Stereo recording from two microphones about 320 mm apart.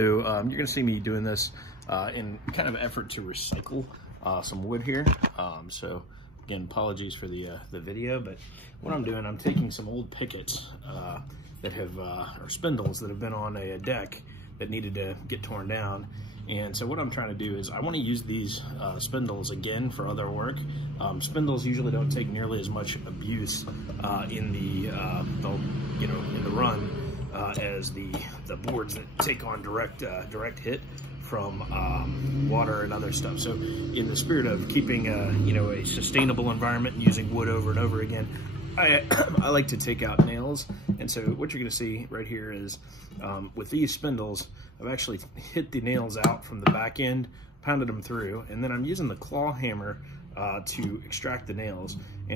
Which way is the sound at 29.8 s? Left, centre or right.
Centre.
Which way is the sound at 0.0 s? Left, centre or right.
Centre.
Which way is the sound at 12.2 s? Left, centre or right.
Centre.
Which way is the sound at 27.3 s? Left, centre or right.
Centre.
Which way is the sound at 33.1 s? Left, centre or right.
Centre.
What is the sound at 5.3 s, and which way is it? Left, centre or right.
Speech, left.